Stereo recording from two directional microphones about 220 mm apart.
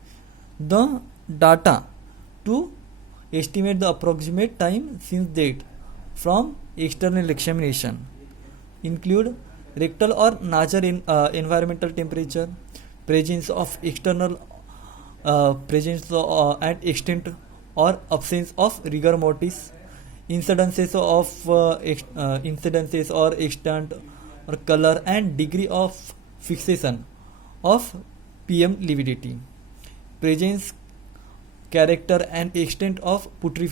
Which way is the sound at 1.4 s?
45° right (ahead or behind).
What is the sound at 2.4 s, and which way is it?
Speech, 35° right (ahead or behind).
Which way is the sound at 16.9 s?
35° right (ahead or behind).